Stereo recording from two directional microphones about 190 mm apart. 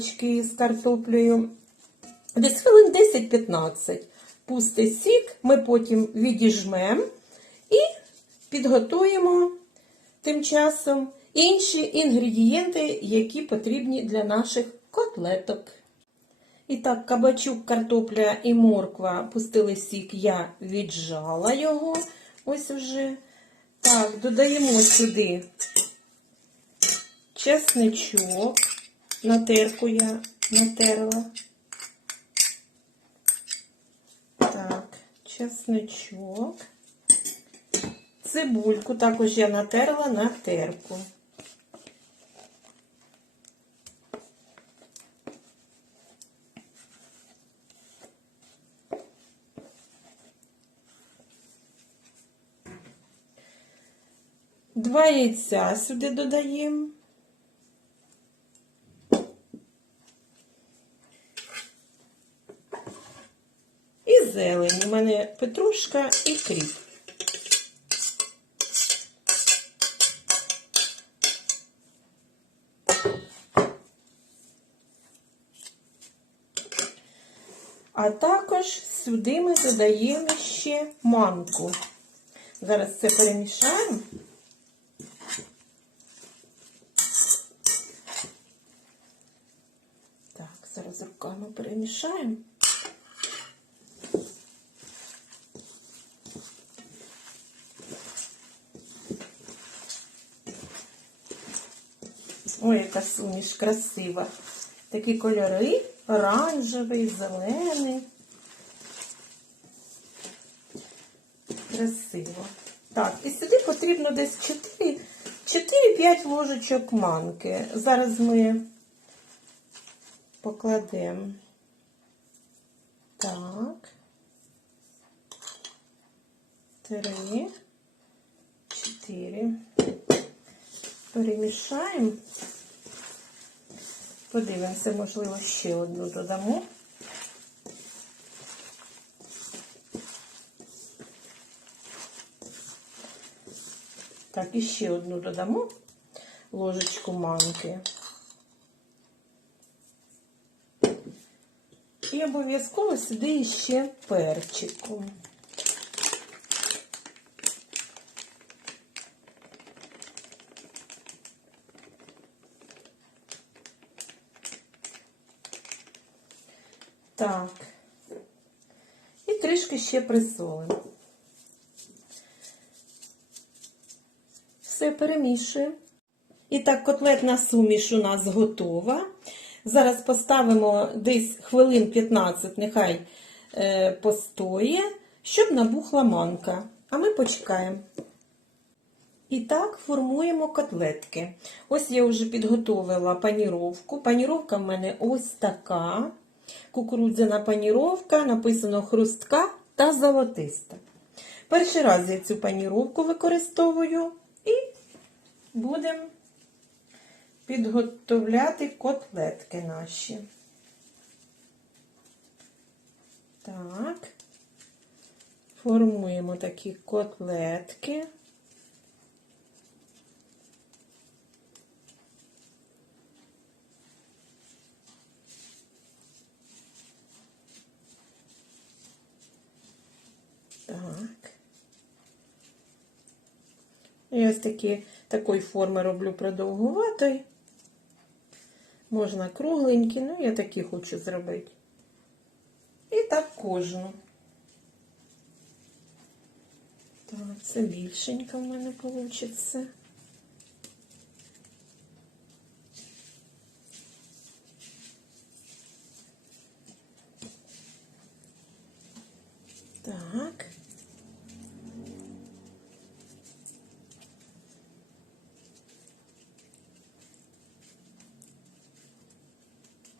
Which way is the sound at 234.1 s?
20° left (ahead or behind).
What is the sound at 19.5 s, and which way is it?
A woman's voice, centre (ahead or behind).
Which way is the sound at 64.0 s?
40° left (ahead or behind).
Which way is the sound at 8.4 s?
20° left (ahead or behind).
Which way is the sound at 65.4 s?
30° left (ahead or behind).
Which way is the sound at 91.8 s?
30° left (ahead or behind).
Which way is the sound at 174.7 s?
20° left (ahead or behind).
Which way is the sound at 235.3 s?
20° left (ahead or behind).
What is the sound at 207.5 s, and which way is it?
Speech, 10° left (ahead or behind).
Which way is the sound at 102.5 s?
15° left (ahead or behind).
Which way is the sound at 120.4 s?
20° left (ahead or behind).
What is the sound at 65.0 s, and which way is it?
Dishes, 35° left (ahead or behind).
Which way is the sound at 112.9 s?
15° left (ahead or behind).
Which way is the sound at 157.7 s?
Centre (ahead or behind).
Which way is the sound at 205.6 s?
10° left (ahead or behind).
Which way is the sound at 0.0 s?
20° left (ahead or behind).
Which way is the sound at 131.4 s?
10° left (ahead or behind).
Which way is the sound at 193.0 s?
25° left (ahead or behind).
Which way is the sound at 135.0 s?
15° left (ahead or behind).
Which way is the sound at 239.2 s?
20° left (ahead or behind).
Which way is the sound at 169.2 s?
20° left (ahead or behind).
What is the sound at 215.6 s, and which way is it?
Speech, 35° left (ahead or behind).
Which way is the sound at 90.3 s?
25° left (ahead or behind).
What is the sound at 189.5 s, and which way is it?
Speech, 25° left (ahead or behind).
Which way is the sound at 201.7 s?
20° left (ahead or behind).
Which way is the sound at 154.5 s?
Centre (ahead or behind).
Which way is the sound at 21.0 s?
25° left (ahead or behind).